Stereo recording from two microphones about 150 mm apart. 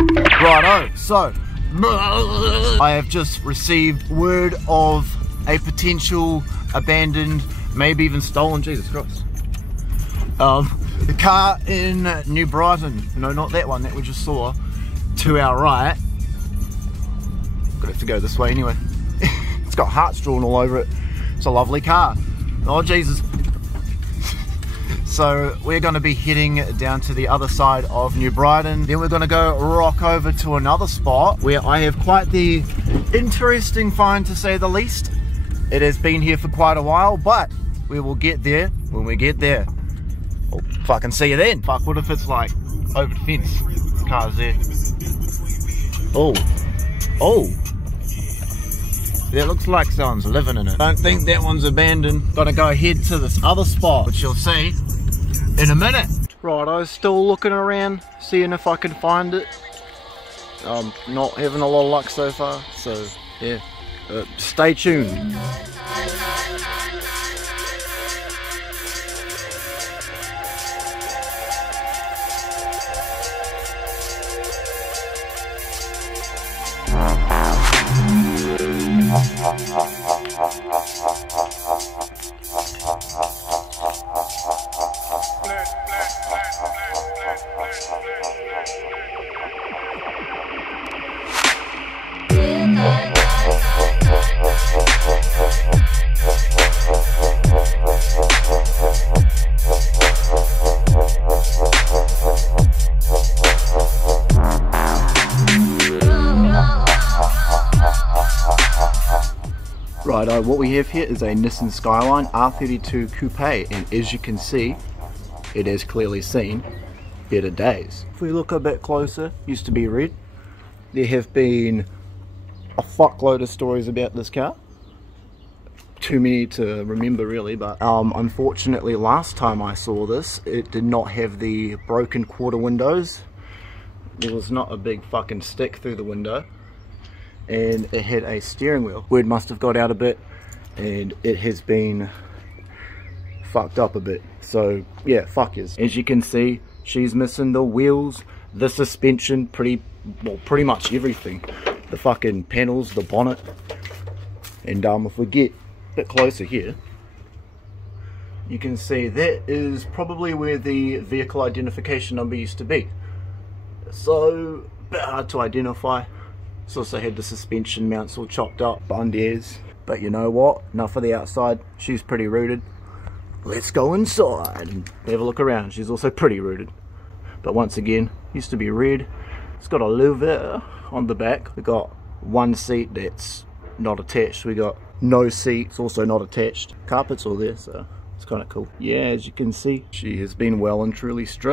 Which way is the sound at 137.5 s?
20° right (ahead or behind).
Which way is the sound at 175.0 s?
5° right (ahead or behind).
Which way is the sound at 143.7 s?
20° right (ahead or behind).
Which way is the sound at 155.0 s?
30° left (ahead or behind).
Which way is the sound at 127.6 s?
20° right (ahead or behind).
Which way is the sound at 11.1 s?
30° right (ahead or behind).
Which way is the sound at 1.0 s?
15° right (ahead or behind).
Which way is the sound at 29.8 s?
25° right (ahead or behind).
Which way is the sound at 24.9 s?
25° right (ahead or behind).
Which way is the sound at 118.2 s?
15° right (ahead or behind).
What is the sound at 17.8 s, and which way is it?
Speech, 20° right (ahead or behind).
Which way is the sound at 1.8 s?
5° right (ahead or behind).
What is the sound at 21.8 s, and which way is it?
Speech, 10° right (ahead or behind).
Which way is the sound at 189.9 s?
5° right (ahead or behind).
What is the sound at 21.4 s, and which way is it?
Speech, 35° right (ahead or behind).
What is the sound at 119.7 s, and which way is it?
Speech, 10° right (ahead or behind).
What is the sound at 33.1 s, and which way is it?
Speech, 15° right (ahead or behind).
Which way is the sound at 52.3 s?
5° right (ahead or behind).